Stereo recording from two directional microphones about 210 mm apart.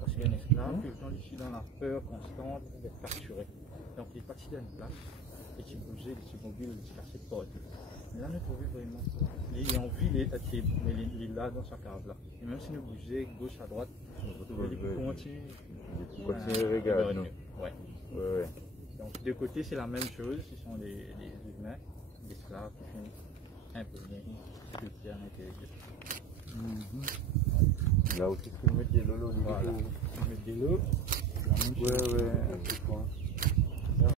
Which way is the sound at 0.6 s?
Centre (ahead or behind).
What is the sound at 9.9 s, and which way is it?
Speech, centre (ahead or behind).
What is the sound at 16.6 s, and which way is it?
Speech, 15° left (ahead or behind).